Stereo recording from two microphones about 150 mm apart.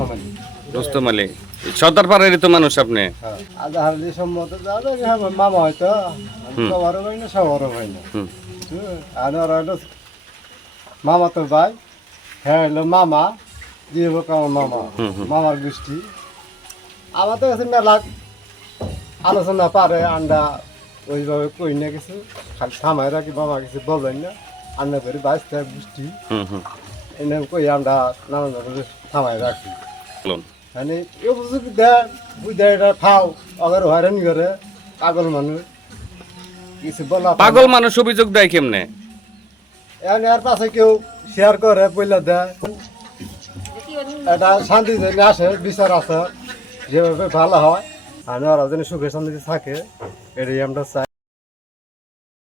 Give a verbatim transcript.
রুস্তম আলী সর্দার পাড়ারই তো মানুষ আপনি? মামা হয়তো সবারও ভাই না সবারও ভাই না মামা তো ভাই হ্যাঁ হলো মামা দিয়ে হোক আমার মামা মামার গোষ্ঠী। আমাদের কাছে মেলা আলোচনা পারে আন্ডা ওইভাবে কই না কিছু খালি থামাই রাখি মামা কিছু বলবেন না আন্ডা করে বাইশ টাকা গোষ্ঠী এনে কই আমরা নানান থামাই রাখি মানে এই বুঝি দেয় বুঝে এটা খাও আবার হয়রানি করে পাগল মানুষ কিছু বলা পাগল মানুষ অভিযোগ দেয় কেমনে এনে আর পাশে কেউ শেয়ার করে বইলা দেয় এটা শান্তি জেনে আসে বিচার আছে যেভাবে ভালো হয় আর ওরা যেন সুখে শান্তিতে থাকে এটাই আমরা চাই।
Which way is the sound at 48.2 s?
15° left (ahead or behind).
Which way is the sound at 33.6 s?
35° left (ahead or behind).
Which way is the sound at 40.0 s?
45° left (ahead or behind).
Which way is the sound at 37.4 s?
Centre (ahead or behind).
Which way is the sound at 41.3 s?
15° left (ahead or behind).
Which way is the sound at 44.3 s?
40° left (ahead or behind).